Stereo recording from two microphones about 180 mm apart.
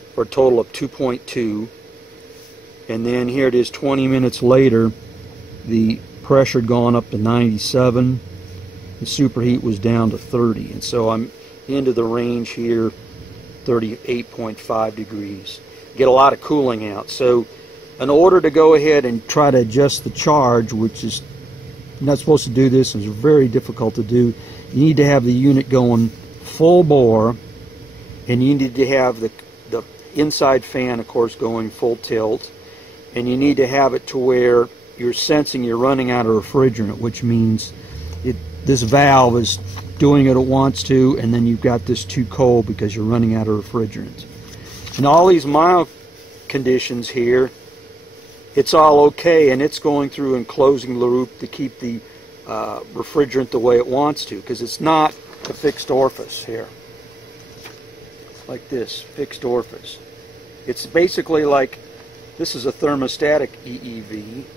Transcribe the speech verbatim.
for a total of two point two. And then here it is twenty minutes later, the pressure had gone up to ninety-seven, the superheat was down to thirty, and so I'm into the range here, thirty-eight point five degrees. Get a lot of cooling out. So in order to go ahead and try to adjust the charge, which is you're not supposed to do this, it's very difficult to do, you need to have the unit going full bore, and you need to have the, the inside fan, of course, going full tilt, and you need to have it to where you're sensing you're running out of refrigerant, which means it, this valve is doing what it wants to, and then you've got this too cold because you're running out of refrigerant. In all these mild conditions here, it's all okay, and it's going through and closing the loop to keep the uh, refrigerant the way it wants to, because it's not a fixed orifice here. Like this, fixed orifice. It's basically like, this is a thermostatic E E V,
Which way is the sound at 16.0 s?
5° left (ahead or behind).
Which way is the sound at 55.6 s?
15° left (ahead or behind).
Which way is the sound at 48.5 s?
10° left (ahead or behind).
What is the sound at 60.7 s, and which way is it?
Speech, 10° left (ahead or behind).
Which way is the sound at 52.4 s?
10° left (ahead or behind).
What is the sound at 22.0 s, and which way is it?
Speech, 20° left (ahead or behind).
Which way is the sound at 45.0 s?
5° left (ahead or behind).